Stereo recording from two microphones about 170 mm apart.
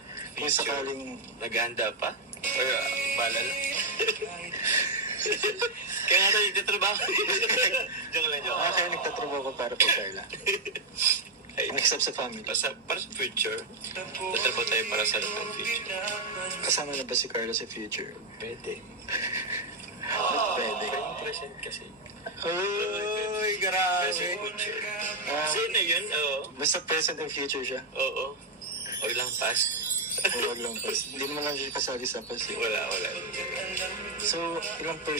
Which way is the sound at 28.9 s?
15° right (ahead or behind).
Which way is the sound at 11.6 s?
15° right (ahead or behind).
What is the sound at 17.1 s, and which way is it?
Speech, 20° right (ahead or behind).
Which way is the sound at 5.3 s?
15° right (ahead or behind).